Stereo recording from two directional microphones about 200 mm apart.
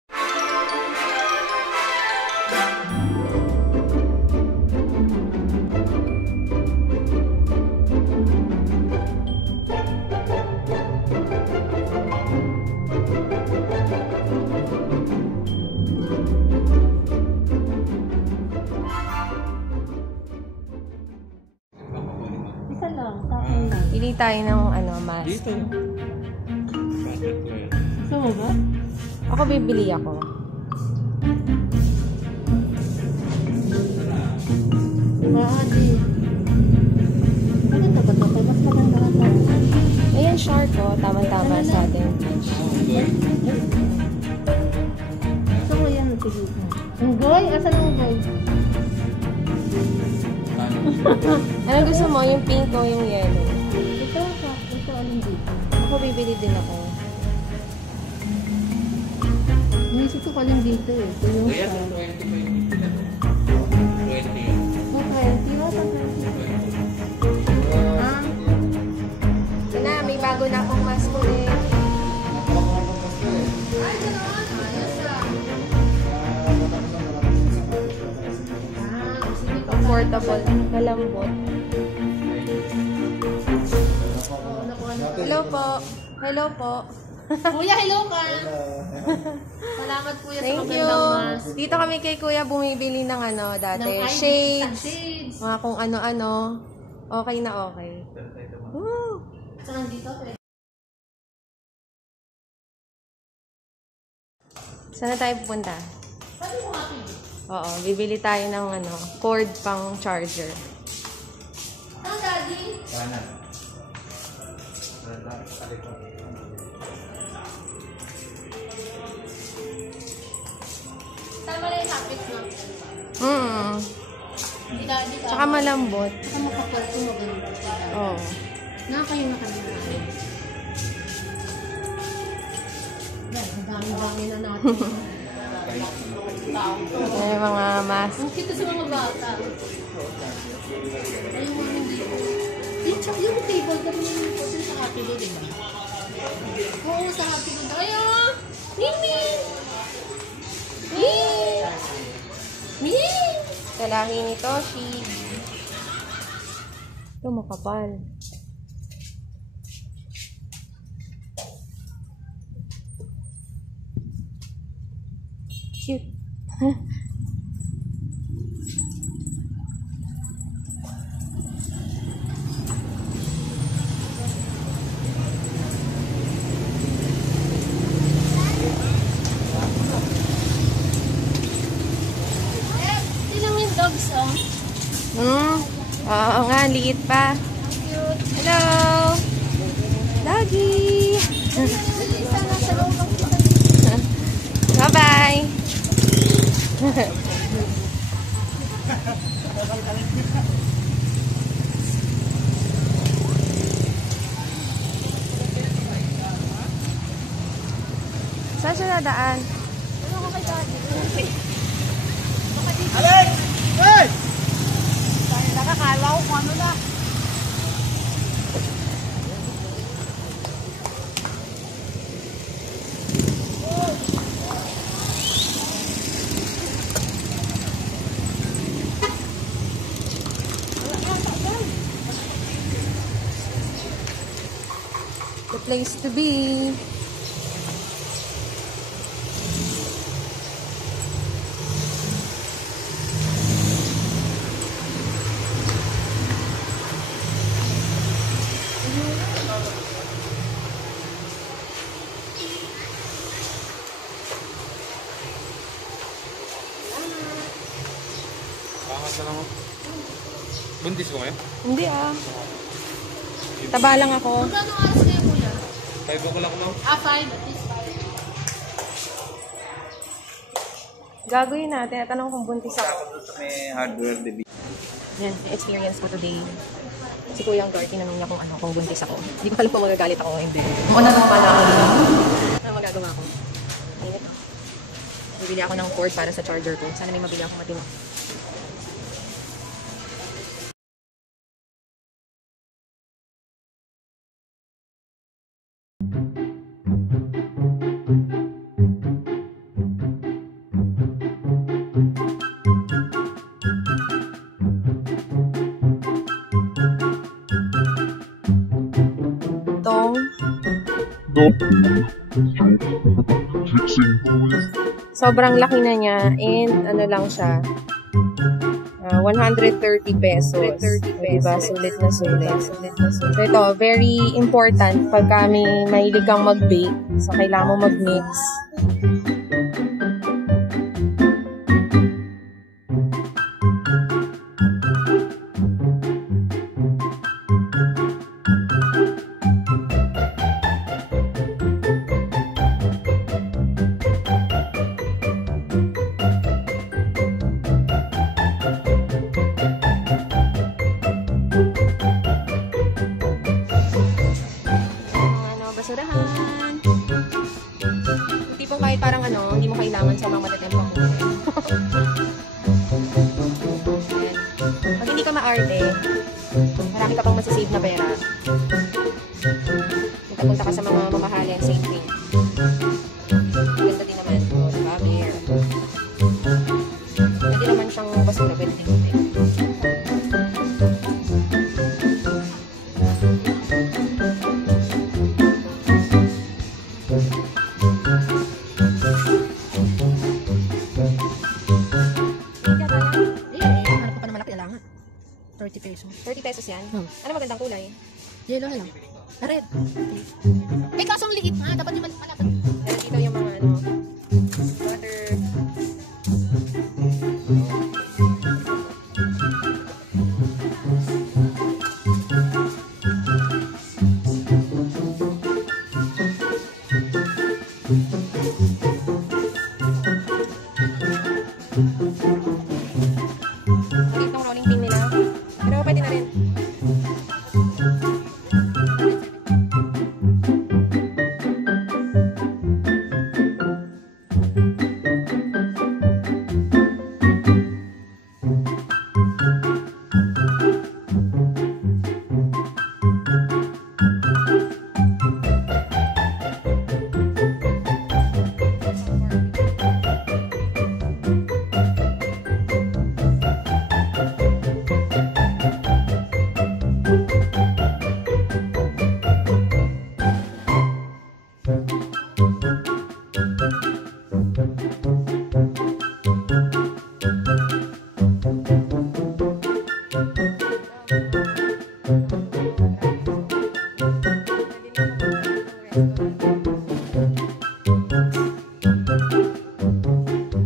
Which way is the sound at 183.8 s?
25° right (ahead or behind).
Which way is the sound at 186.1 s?
5° left (ahead or behind).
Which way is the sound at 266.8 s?
20° right (ahead or behind).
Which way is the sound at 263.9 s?
30° left (ahead or behind).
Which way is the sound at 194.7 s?
Centre (ahead or behind).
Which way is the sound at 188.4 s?
10° left (ahead or behind).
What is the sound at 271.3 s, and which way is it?
A woman's voice, 5° right (ahead or behind).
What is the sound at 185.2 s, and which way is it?
Speech, 10° left (ahead or behind).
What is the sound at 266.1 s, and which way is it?
Speech, 50° left (ahead or behind).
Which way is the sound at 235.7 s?
15° right (ahead or behind).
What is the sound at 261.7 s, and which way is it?
Speech, 30° right (ahead or behind).